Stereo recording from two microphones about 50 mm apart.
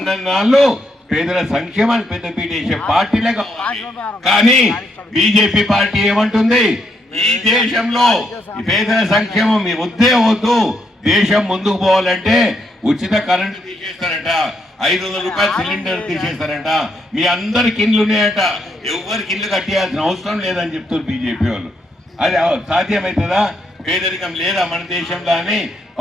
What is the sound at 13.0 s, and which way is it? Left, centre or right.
A man's voice, centre.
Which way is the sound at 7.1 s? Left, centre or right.
Centre.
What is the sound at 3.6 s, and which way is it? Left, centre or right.
A man's voice, left.